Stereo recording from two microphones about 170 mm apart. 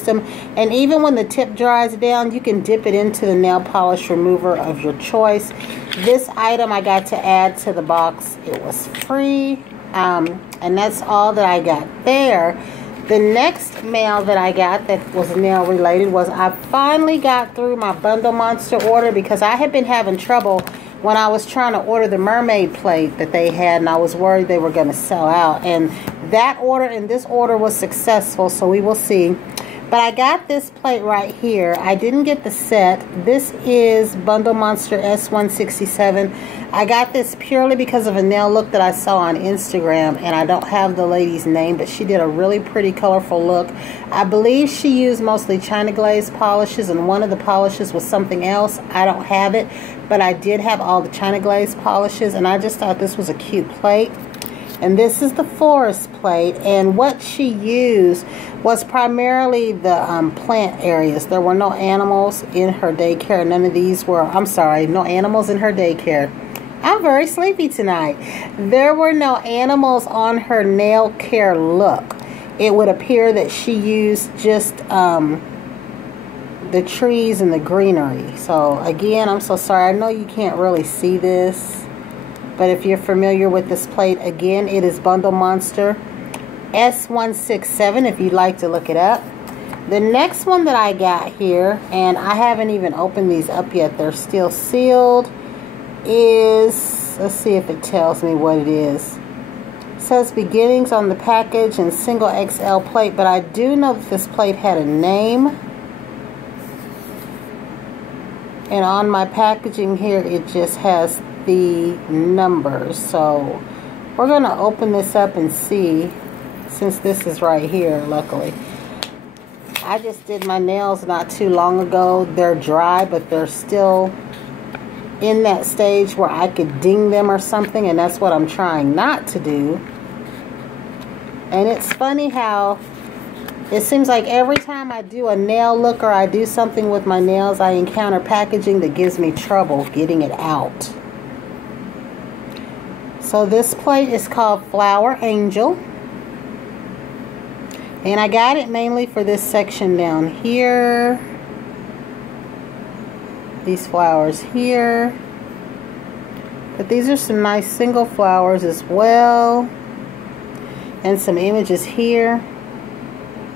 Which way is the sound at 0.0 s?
5° left (ahead or behind).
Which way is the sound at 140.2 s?
5° left (ahead or behind).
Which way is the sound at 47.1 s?
15° right (ahead or behind).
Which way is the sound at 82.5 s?
Centre (ahead or behind).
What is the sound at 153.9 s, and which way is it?
Speech, centre (ahead or behind).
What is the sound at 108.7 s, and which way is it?
A woman's voice, 5° left (ahead or behind).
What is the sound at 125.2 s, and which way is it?
Speech, 5° left (ahead or behind).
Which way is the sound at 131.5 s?
5° left (ahead or behind).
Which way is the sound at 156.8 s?
5° left (ahead or behind).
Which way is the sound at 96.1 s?
10° left (ahead or behind).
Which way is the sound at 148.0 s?
Centre (ahead or behind).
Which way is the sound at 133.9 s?
5° left (ahead or behind).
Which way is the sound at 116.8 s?
5° left (ahead or behind).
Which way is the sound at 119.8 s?
10° left (ahead or behind).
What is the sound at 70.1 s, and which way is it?
A woman's voice, 5° left (ahead or behind).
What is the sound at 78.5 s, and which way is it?
A woman's voice, centre (ahead or behind).